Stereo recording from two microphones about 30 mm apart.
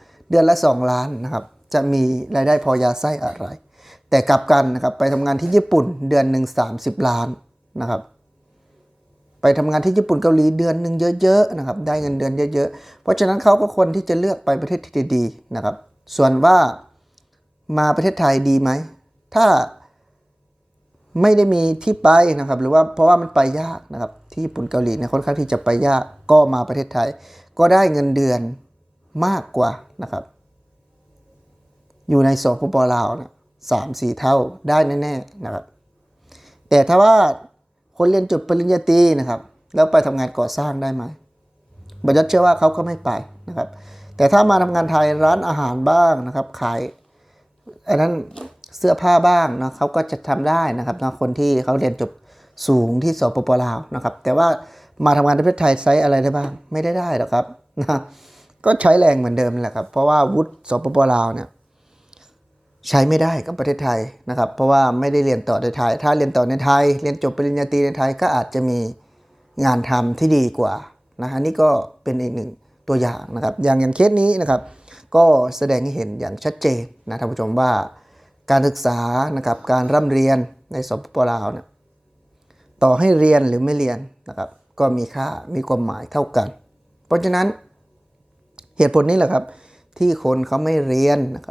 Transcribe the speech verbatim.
เดือนละสองล้านนะครับจะมีรายได้พอยาไส้อะไรแต่กลับกันนะครับไปทำงานที่ญี่ปุ่นเดือนหนึ่งสามสิบล้านนะครับไปทำงานที่ญี่ปุ่นเกาหลีเดือนหนึ่งเยอะๆนะครับได้เงินเดือนเยอะๆเพราะฉะนั้นเขาก็ควรที่จะเลือกไปประเทศที่ดีๆนะครับส่วนว่ามาประเทศไทยดีไหมถ้าไม่ได้มีที่ไปนะครับหรือว่าเพราะว่ามันไปยากนะครับที่ญี่ปุ่นเกาหลีเนี่ยค่อนข้างที่จะไปยากก็มาประเทศไทยก็ได้เงินเดือนมากกว่านะครับอยู่ในสปป.ลาวเนี่ยสามสี่เท่าได้แน่ๆนะครับแต่ถ้าว่าคนเรียนจบปริญญาตรีนะครับแล้วไปทำงานก่อสร้างได้ไหมบัญญัติเชื่อว่าเขาก็ไม่ไปนะครับแต่ถ้ามาทำงานไทยร้านอาหารบ้างนะครับขายอันนั้นเสื้อผ้าบ้างนะเขาก็จะทำได้นะครับนะคนที่เขาเรียนจบสูงที่สปป.ลาวนะครับแต่ว่ามาทำงานในประเทศไทยใช้อะไรได้บ้างไม่ได้ได้หรอกครับนะก็ใช้แรงเหมือนเดิมแหละครับเพราะว่าวุฒิสปป.ลาวเนี่ยใช้ไม่ได้กับประเทศไทยนะครับเพราะว่าไม่ได้เรียนต่อในไทยถ้าเรียนต่อในไทยเรียนจบปริญญาตรีในไทยก็อาจจะมีงานทำที่ดีกว่านะฮะนี่ก็เป็นอีกหนึ่งตัวอย่างนะครับอย่างอย่างเคสนี้นะครับก็แสดงให้เห็นอย่างชัดเจนนะท่านผู้ชมว่าการศึกษานะครับการร่ำเรียนในสปป.ลาวเนี่ยต่อให้เรียนหรือไม่เรียนนะครับก็มีค่ามีความหมายเท่ากันเพราะฉะนั้นเหตุผลนี้แหละครับที่คนเขาไม่เรียนนะครับ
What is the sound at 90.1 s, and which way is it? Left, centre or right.
Speech, centre.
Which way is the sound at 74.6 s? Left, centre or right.
Right.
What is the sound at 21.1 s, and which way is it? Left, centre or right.
Speech, centre.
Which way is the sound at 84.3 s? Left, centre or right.
Centre.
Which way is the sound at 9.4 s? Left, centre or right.
Centre.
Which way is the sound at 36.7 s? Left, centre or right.
Centre.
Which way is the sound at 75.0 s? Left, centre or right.
Centre.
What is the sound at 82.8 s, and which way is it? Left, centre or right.
Speech, right.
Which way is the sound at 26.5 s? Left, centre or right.
Centre.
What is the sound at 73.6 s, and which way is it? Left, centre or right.
Speech, right.